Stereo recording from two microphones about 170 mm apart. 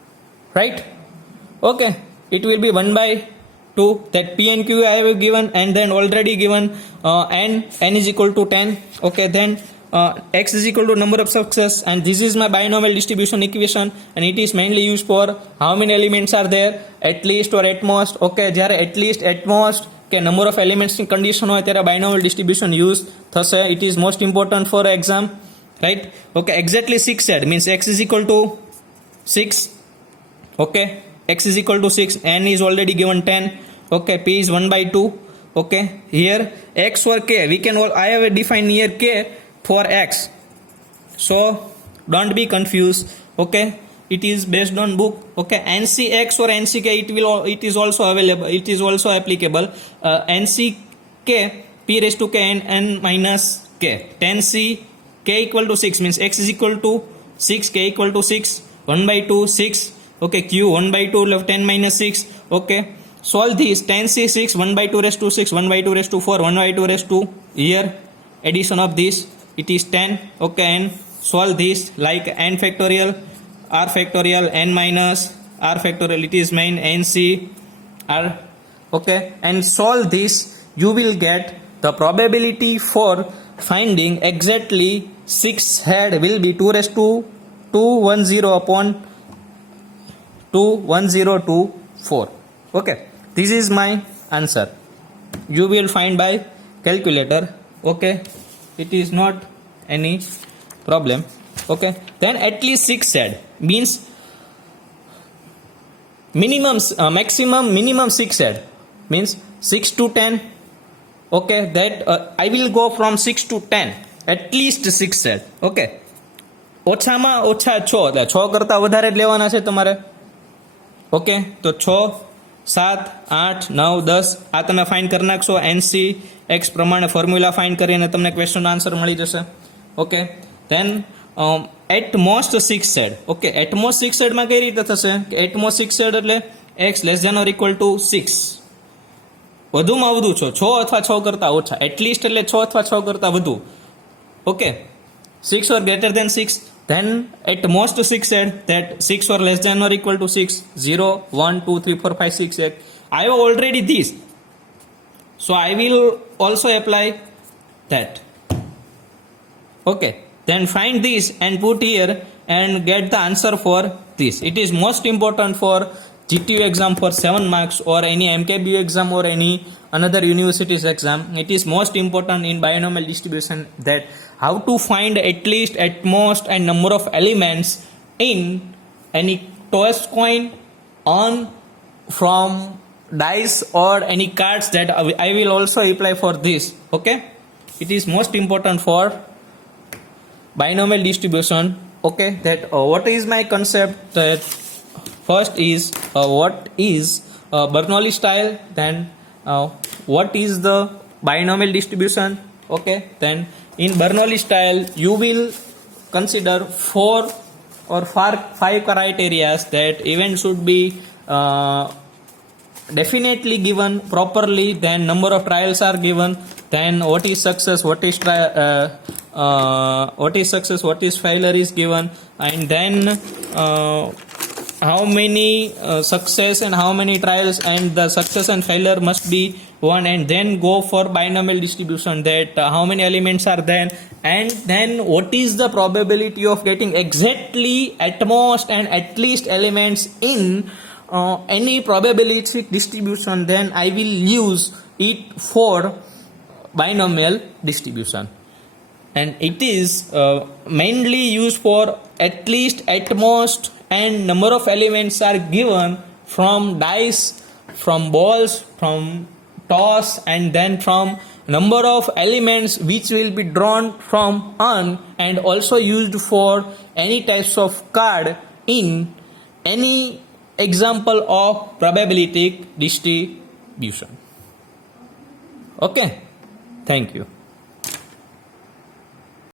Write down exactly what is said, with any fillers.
right? Okay, it will be one by two, that P and Q I have given, and then already given uh, n, n is equal to ten. Okay, then uh, x is equal to number of success, and this is my binomial distribution equation, and it is mainly used for how many elements are there, at least or at most. Okay, જ્યારે at least, at most કે number of elements ની condition હોય ત્યારે binomial distribution use થશે. It is most important for exam, right? Okay, exactly six set means x is equal to six. Okay, x is equal to six, n is already given ten. Okay, p is one by two. Okay, here x or k, we can all, I have defined here k for x, so don't be confused. Okay, it is based on book. Okay, N C X or N C K, it will, it is also available, it is also applicable. uh, N C K p raised to k n, n minus k, ten c, k equal to six means x is equal to six, k equal to six, one by two, six. Okay, q one by two, left ten minus six. Okay, solve this. Ten c, six, one by two raised to six, one by two raised to four, one by two raised to, here addition of this, it is ten. Okay, and solve this like n factorial, r factorial, n minus r factorial, it is main n c r. Okay, and solve this, you will get the probability for finding exactly six head will be two raised to two hundred ten upon two thousand twenty-four. Okay, this is my answer. You will find by calculator. Okay, it is not any problem. Okay, then at least six head means minimum, uh, maximum, minimum six head means six to ten. Okay, that uh, I will go from six to ten, at least six head. Okay, ઓછામાં ઓછા છ, એટલે છ કરતા વધારે જ લેવાના છે તમારે. ઓકે, તો છ, સાત, આઠ, નવ, દસ આ તમે ફાઇન્ડ કરી નાખશો. એનસી એક્સ પ્રમાણે ફોર્મ્યુલા ફાઇન્ડ કરીને તમને ક્વેશ્ચન આન્સર મળી જશે. Okay, then at most six sad. Okay, at most six સેડમાં કઈ રીતે થશે કે એટ મોસ્ટ સિક્સ સેડ એટલે x less than or equal to six. વધુમાં વધુ છો, છ અથવા છ કરતા ઓછા. એટલીસ્ટ એટલે છ અથવા છ કરતા વધુ. Okay, six or greater than six. Then at most six said that six or less than or equal to six, zero, one, two, three, four, five, six, eight. I have already this, so I will also apply that. Okay, then find this and put here and get the answer for this. It is most important for G T U exam for seven marks or any M K B U exam or any another university's exam. It is most important in binomial distribution that how to find at least, at most, and number of elements in any toss coin on from dice or any cards that I will also apply for this. Okay, it is most important for binomial distribution. Okay, that uh, what is my concept? That first is uh, what is uh, Bernoulli style, then uh, what is the binomial distribution. Okay, then in Bernoulli style you will consider four or five criteria that event should be uh, definitely given properly, then number of trials are given, then what is success, what is tri uh, uh, what is success, what is failure is given, and then uh, how many uh, success and how many trials, and the success and failure must be one, and then go for binomial distribution, that uh, how many elements are there, and then what is the probability of getting exactly, at most, and at least elements in uh, any probabilistic distribution. Then I will use it for binomial distribution, and it is uh, mainly used for at least, at most, and number of elements are given from dice, from balls, from toss, and then from number of elements which will be drawn from on, and also used for any types of card in any example of probabilistic distribution. Okay, thank you.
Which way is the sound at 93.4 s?
15° right (ahead or behind).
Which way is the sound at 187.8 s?
55° right (ahead or behind).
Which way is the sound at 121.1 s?
30° right (ahead or behind).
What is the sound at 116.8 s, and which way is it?
Speech, 55° right (ahead or behind).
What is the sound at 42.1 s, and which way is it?
Speech, 45° right (ahead or behind).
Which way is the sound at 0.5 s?
25° right (ahead or behind).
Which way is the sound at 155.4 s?
40° right (ahead or behind).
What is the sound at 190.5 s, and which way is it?
Speech, 25° right (ahead or behind).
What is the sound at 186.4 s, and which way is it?
Speech, 35° right (ahead or behind).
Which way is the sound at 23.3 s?
25° right (ahead or behind).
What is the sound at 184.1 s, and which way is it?
Speech, 40° right (ahead or behind).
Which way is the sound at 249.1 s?
45° right (ahead or behind).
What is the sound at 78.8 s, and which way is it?
A man's voice, 25° right (ahead or behind).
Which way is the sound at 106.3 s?
35° right (ahead or behind).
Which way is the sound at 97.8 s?
60° right (ahead or behind).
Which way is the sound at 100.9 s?
30° right (ahead or behind).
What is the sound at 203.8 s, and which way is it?
Speech, 55° right (ahead or behind).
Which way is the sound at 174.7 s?
35° right (ahead or behind).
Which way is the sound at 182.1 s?
30° right (ahead or behind).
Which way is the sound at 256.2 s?
35° right (ahead or behind).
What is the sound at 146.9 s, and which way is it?
Speech, 25° right (ahead or behind).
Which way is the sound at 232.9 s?
40° right (ahead or behind).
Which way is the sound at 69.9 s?
40° right (ahead or behind).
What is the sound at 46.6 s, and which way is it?
Speech, 40° right (ahead or behind).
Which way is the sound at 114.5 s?
50° right (ahead or behind).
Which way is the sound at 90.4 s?
30° right (ahead or behind).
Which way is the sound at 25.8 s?
40° right (ahead or behind).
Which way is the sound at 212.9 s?
25° right (ahead or behind).